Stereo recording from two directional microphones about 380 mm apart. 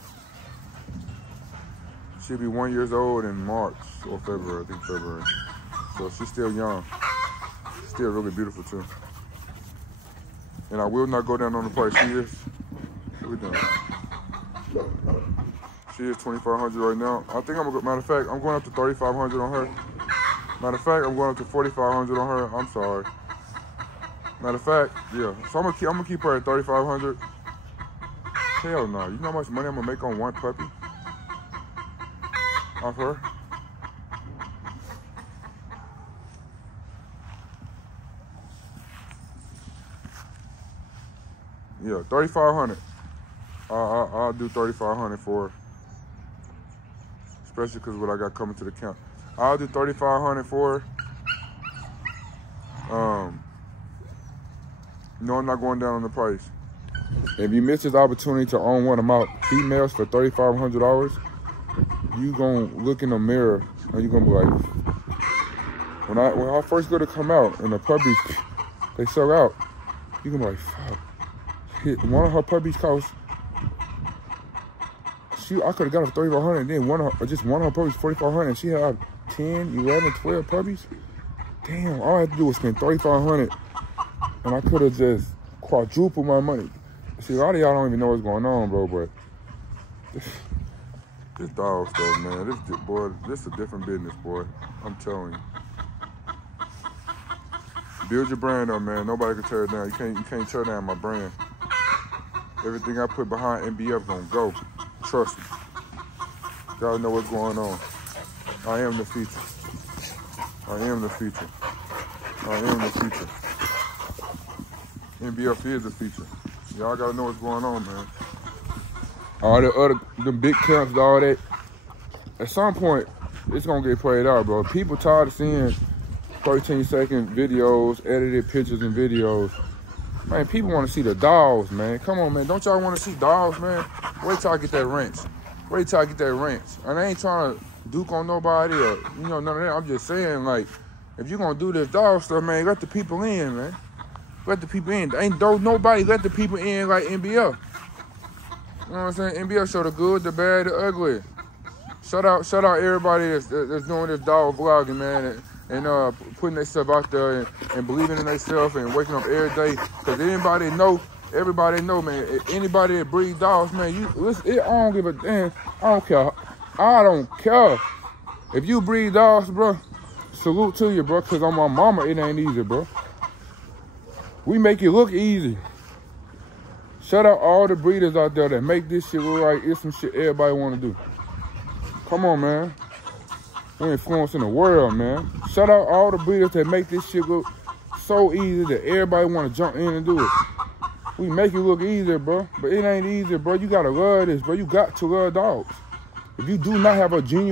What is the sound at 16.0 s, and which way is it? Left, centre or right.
Speech, centre.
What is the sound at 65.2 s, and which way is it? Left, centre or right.
Chicken, left.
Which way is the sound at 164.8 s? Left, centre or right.
Centre.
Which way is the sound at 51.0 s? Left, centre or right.
Right.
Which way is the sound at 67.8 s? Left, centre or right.
Left.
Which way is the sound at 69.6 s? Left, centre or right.
Left.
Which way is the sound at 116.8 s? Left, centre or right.
Centre.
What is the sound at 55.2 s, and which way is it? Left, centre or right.
Speech, centre.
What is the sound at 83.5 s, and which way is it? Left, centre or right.
Chicken, centre.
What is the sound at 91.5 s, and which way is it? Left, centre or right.
Speech, centre.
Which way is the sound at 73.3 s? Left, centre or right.
Left.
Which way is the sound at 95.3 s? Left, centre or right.
Right.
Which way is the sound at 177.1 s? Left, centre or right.
Centre.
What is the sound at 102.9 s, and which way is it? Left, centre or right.
Speech, centre.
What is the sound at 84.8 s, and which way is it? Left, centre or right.
Speech, centre.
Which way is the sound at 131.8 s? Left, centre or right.
Centre.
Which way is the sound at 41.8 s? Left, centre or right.
Centre.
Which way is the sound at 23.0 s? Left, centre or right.
Right.